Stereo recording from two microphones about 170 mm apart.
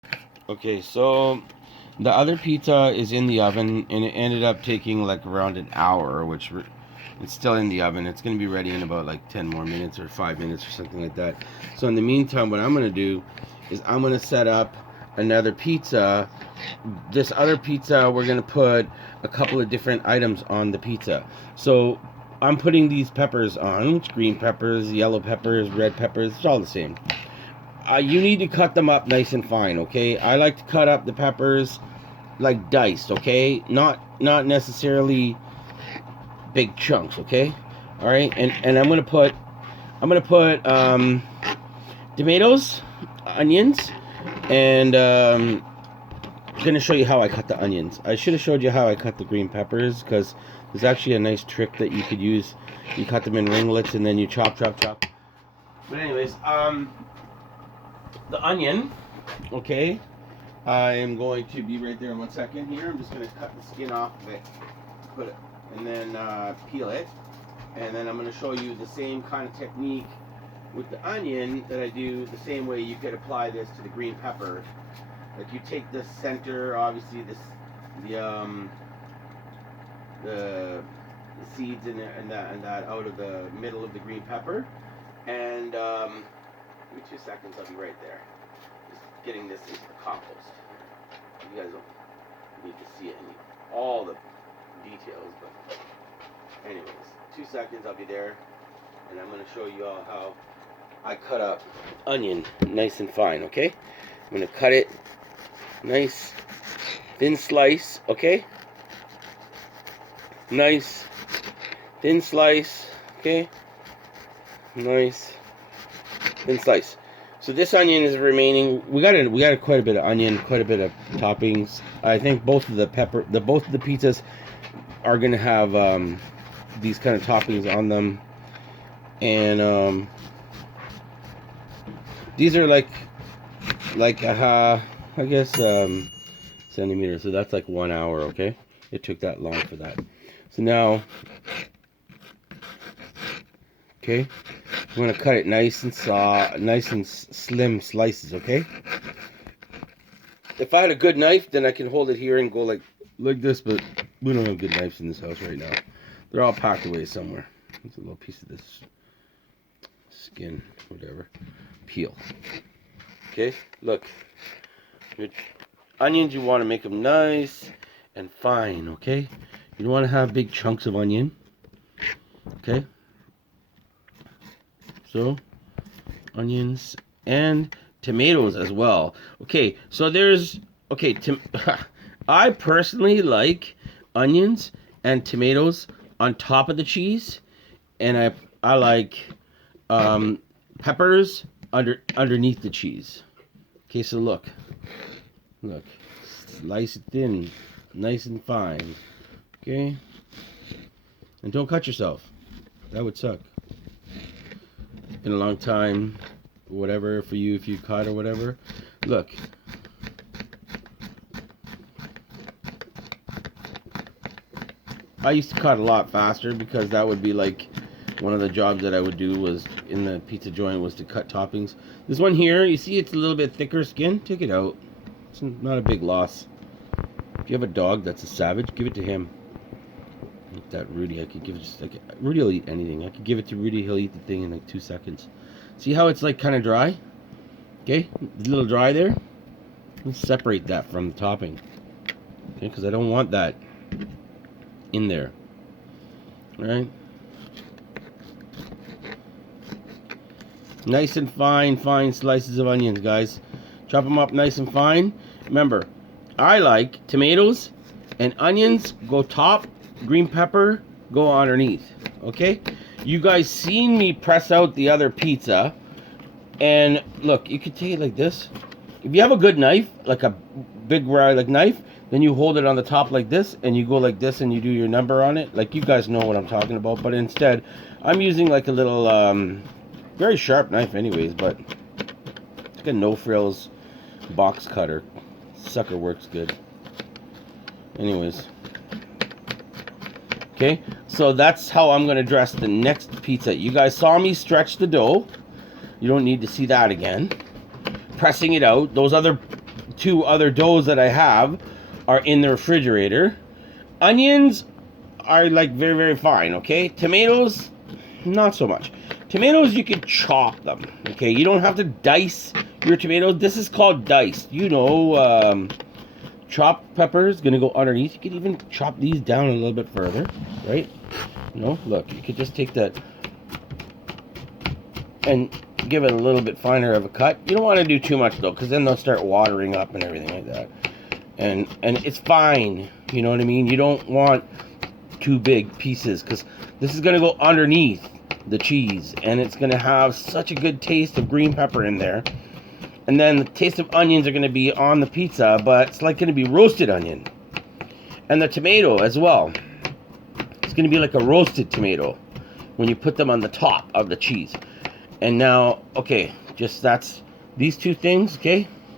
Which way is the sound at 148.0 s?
15° right (ahead or behind).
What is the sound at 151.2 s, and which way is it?
Speech, 70° right (ahead or behind).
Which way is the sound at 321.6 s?
55° right (ahead or behind).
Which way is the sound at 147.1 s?
20° right (ahead or behind).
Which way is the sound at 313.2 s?
45° right (ahead or behind).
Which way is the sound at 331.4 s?
55° right (ahead or behind).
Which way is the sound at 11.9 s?
45° right (ahead or behind).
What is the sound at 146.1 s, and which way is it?
Speech, 65° right (ahead or behind).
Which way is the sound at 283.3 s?
60° right (ahead or behind).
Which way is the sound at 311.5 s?
70° right (ahead or behind).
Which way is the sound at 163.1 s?
20° right (ahead or behind).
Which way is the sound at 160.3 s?
90° right.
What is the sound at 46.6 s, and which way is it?
Speech, 50° right (ahead or behind).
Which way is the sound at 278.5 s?
70° right (ahead or behind).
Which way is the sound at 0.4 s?
35° right (ahead or behind).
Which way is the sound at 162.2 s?
20° right (ahead or behind).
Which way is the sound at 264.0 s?
85° right.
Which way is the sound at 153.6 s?
90° right.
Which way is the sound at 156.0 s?
75° right (ahead or behind).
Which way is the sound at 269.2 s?
45° right (ahead or behind).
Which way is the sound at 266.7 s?
50° right (ahead or behind).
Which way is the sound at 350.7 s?
55° right (ahead or behind).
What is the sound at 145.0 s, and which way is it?
Speech, 60° right (ahead or behind).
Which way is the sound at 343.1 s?
55° right (ahead or behind).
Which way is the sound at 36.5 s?
55° right (ahead or behind).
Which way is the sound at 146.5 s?
55° right (ahead or behind).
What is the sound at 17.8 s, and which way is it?
Speech, 60° right (ahead or behind).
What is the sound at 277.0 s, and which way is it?
Speech, 40° right (ahead or behind).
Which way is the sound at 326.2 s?
60° right (ahead or behind).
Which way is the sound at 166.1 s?
35° right (ahead or behind).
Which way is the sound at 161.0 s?
70° right (ahead or behind).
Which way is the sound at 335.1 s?
60° right (ahead or behind).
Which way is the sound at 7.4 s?
45° right (ahead or behind).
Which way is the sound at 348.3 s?
55° right (ahead or behind).